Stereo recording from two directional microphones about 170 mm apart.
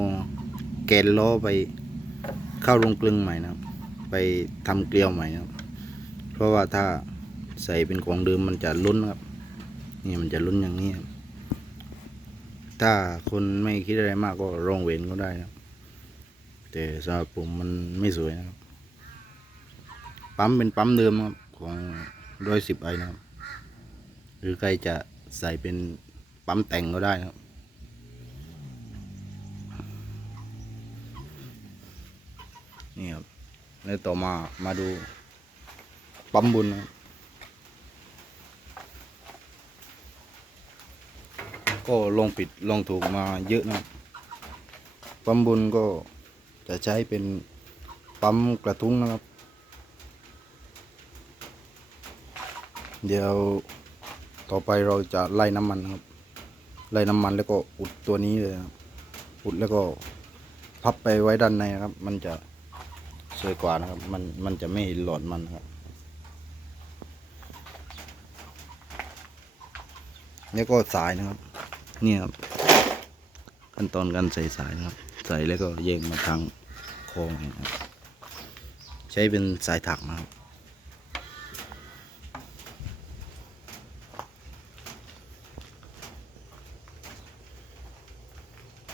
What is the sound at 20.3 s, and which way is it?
Speech, 15° left (ahead or behind).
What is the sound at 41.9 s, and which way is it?
Speech, 20° left (ahead or behind).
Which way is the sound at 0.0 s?
15° left (ahead or behind).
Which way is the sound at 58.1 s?
10° left (ahead or behind).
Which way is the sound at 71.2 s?
10° right (ahead or behind).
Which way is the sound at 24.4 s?
5° left (ahead or behind).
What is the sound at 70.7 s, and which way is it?
Speech, 15° left (ahead or behind).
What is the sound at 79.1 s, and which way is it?
Speech, 25° left (ahead or behind).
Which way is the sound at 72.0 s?
10° left (ahead or behind).